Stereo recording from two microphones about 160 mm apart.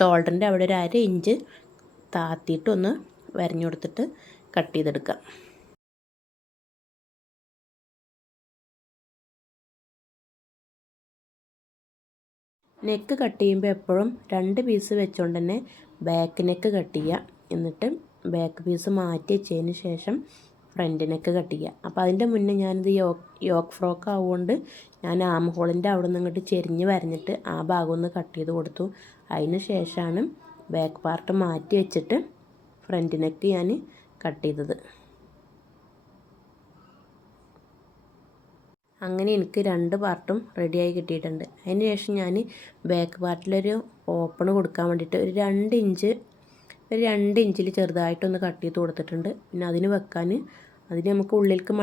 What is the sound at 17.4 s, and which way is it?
Speech, 15° left (ahead or behind).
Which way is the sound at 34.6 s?
15° left (ahead or behind).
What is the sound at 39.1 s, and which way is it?
A woman's voice, 15° left (ahead or behind).